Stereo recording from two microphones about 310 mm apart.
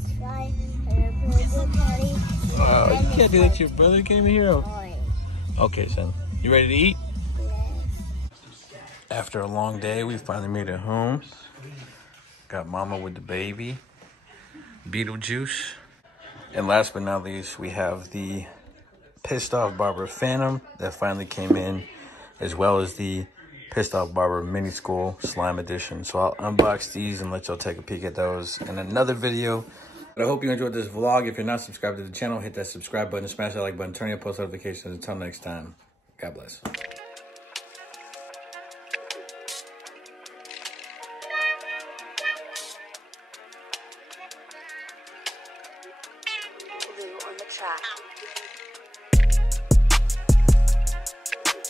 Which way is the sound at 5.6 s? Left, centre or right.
Centre.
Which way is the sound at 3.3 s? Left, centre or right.
Left.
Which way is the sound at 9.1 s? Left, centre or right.
Centre.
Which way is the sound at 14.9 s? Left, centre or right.
Centre.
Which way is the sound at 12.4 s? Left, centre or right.
Centre.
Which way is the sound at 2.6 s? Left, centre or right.
Left.